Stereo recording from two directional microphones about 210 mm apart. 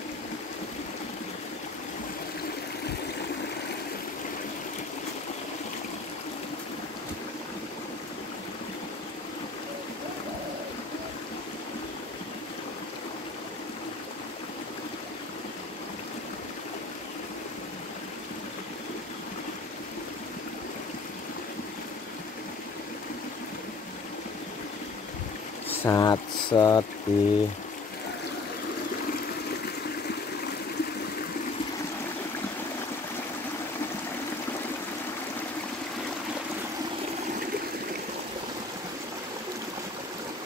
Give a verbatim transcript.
Sat seti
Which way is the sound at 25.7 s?
15° left (ahead or behind).